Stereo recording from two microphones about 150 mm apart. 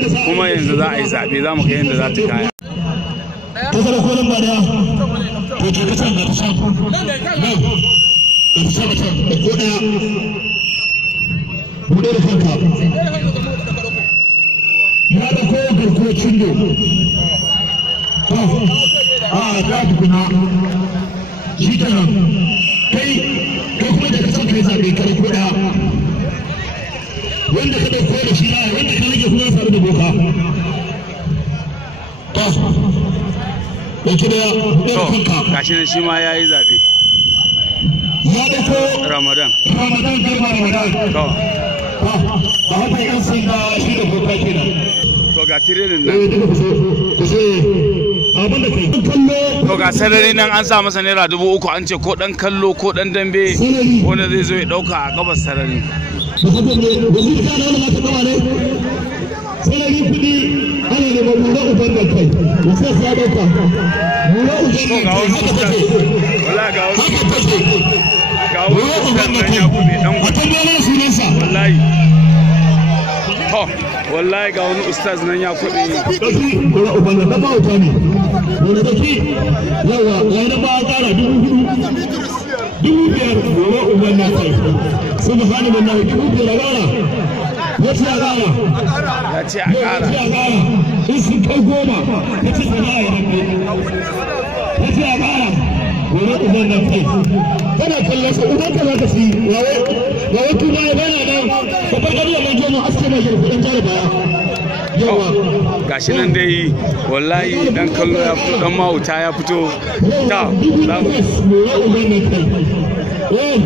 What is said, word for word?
kuma yanzu za a yi zaɓe za mu ga yadda za ta kaya. Kasar kolin ba da to ke kasan da ta shafu nan da ta shafu da ko daya bude da kanka ya da ko garkuwar cindo a ta tukuna shi ta nan kai kai kuma da kasan kai zaɓe kare ko daya wanda ka dauko da shi na wanda ka rage kuma faru da boka to gashi nan shi ma ya yi zaɓe Ramadan Ramadan girma Ramadan to ba haka yan sanda shi da boka kenan to ga tirenin nan to ga sarari nan an sa masa naira dubu uku an ce ko dan kallo ko dan dambe wanda zai zo ya dauka a gabas sarari ana da mura uban da kai sai ya dauka mura uban da kai wala ga wasu ga wasu nan ya kube dan gwata sunansa wallahi to wallahi ga wani ustaz nan ya kube mura uban da ba wuta ne wanda take yawa ya da ba kara dubu dubu biyar mura uban da kai subhanallahi dubu biyar gara ya ce a gara ya ce a gara in sun kai goma ya ce sana'a ya rabu ya ce a gara gobe uban nan kai kana kallon sa uban ka za ka fi wawai tuna ya bana nan ka bar gari wannan jomo aske mai shi kudin jari baya yawa gashi nan dai wallahi dan kallo ya fito dan mahauta ya fito ta za mu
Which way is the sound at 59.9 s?
30° right (ahead or behind).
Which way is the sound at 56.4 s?
35° right (ahead or behind).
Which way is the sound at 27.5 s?
90° left.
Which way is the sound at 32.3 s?
40° left (ahead or behind).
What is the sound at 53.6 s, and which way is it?
Music, 25° right (ahead or behind).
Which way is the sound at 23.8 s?
90° left.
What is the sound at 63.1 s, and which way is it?
Speech, 40° right (ahead or behind).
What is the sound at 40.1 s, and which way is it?
Speech, 80° left.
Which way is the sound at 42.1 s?
60° left (ahead or behind).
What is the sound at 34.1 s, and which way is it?
A man's voice, 40° left (ahead or behind).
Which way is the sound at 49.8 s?
20° right (ahead or behind).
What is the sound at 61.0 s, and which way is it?
Music, 30° right (ahead or behind).